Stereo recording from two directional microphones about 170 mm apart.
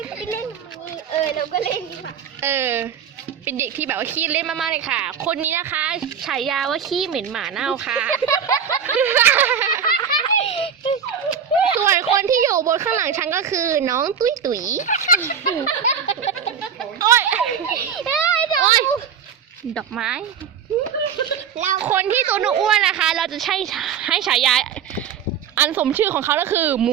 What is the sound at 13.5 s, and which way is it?
Speech, 20° right (ahead or behind).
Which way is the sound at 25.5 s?
10° right (ahead or behind).